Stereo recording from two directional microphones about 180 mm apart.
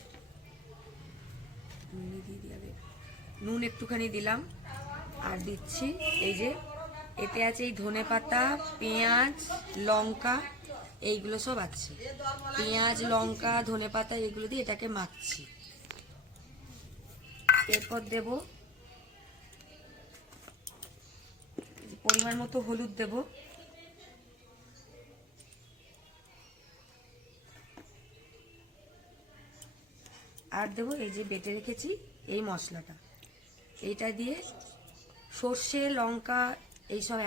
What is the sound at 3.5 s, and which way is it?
Speech, 30° right (ahead or behind).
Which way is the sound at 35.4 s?
25° right (ahead or behind).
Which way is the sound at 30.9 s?
25° right (ahead or behind).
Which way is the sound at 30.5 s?
20° right (ahead or behind).